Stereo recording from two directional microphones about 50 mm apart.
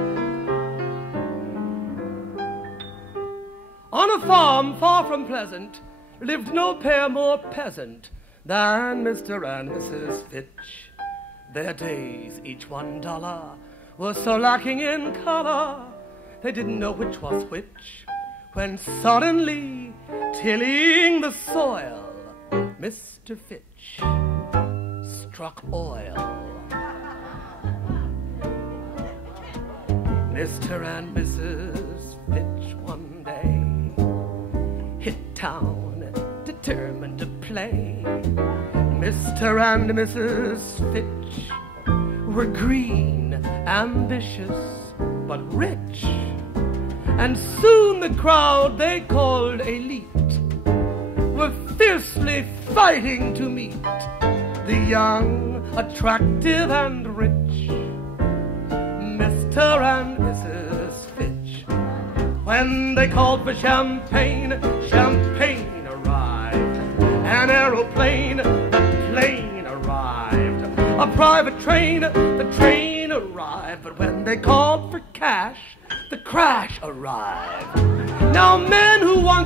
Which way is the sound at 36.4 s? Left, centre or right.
Left.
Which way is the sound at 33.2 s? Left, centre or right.
Left.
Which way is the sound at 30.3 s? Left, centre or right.
Left.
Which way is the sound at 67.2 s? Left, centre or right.
Left.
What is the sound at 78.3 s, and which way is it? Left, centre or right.
Music, left.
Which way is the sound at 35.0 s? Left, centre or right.
Left.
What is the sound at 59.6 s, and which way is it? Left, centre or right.
Music, left.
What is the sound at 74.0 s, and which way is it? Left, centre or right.
Speech, left.